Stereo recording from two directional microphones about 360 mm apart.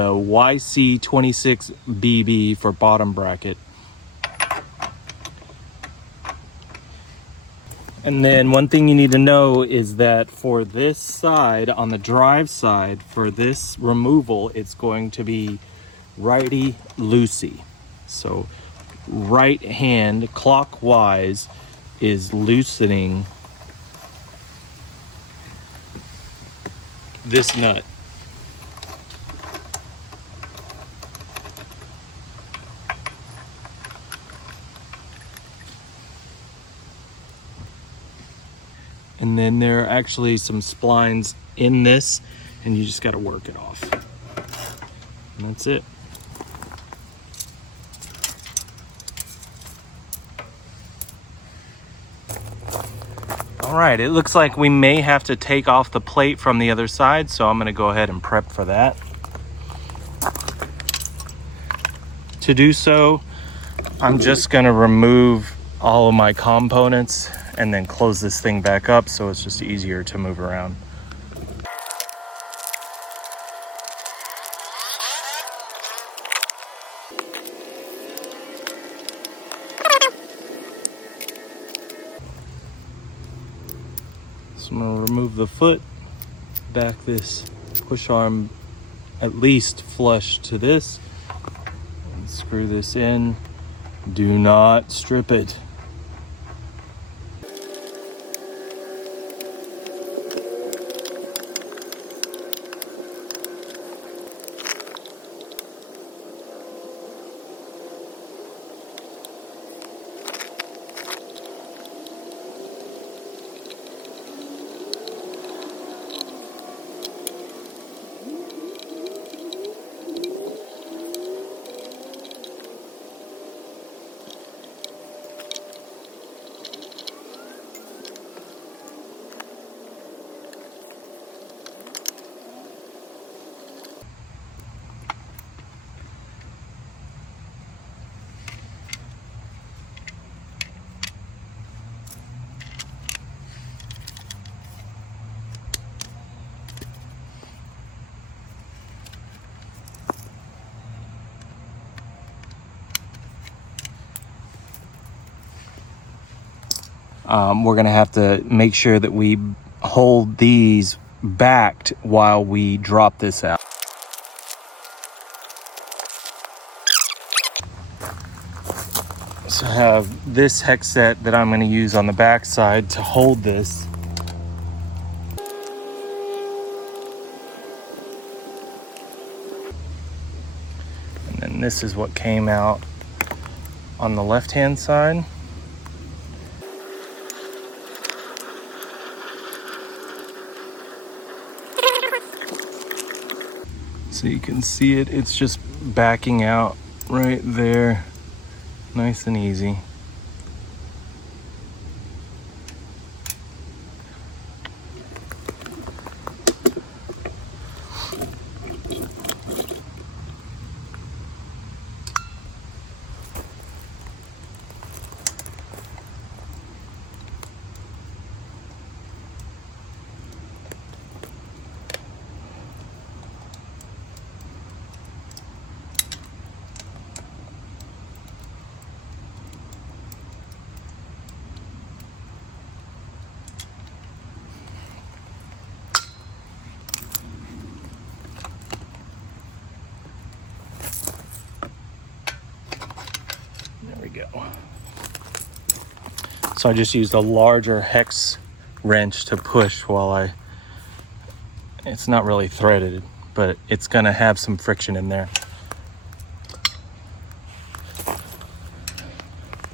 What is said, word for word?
A Y C twenty-six B B for bottom bracket. And then one thing you need to know is that for this side, on the drive side, for this removal, it's going to be righty loosey. So right hand clockwise is loosening this nut. And then there are actually some splines in this, and you just got to work it off. And that's it. All right, it looks like we may have to take off the plate from the other side, so I'm going to go ahead and prep for that. To do so, I'm just going to remove all of my components and then close this thing back up so it's just easier to move around. So I'm going to remove the foot, back this push arm at least flush to this, and screw this in. Do not strip it. Um, we're going to have to make sure that we hold these backed while we drop this out. So I have this hex set that I'm going to use on the back side to hold this. And then this is what came out on the left-hand side. So you can see it, it's just backing out right there, nice and easy. Go. So I just used a larger hex wrench to push while I, it's not really threaded, but it's gonna have some friction in there.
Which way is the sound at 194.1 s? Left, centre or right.
Centre.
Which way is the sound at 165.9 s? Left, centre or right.
Centre.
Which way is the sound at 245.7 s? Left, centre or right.
Centre.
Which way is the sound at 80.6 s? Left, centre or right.
Centre.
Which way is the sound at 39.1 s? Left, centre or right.
Centre.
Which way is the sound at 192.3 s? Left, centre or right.
Centre.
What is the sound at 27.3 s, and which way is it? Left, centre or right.
Speech, centre.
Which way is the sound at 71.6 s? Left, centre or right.
Centre.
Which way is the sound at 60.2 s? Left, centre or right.
Centre.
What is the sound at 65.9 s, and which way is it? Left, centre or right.
Speech, centre.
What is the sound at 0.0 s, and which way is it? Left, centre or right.
Speech, centre.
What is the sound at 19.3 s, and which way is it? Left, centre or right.
Speech, centre.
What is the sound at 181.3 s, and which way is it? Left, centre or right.
Speech, centre.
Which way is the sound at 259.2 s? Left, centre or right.
Right.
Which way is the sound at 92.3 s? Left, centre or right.
Centre.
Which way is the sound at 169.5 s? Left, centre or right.
Centre.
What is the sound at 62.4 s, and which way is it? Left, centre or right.
Speech, right.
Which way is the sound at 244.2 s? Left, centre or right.
Right.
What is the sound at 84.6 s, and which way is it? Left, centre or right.
Speech, centre.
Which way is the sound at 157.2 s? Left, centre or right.
Centre.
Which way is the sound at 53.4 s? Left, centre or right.
Centre.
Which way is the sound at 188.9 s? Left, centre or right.
Centre.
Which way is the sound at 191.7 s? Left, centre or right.
Centre.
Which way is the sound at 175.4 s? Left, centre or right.
Centre.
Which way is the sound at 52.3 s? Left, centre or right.
Right.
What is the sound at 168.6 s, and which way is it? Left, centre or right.
Walk, centre.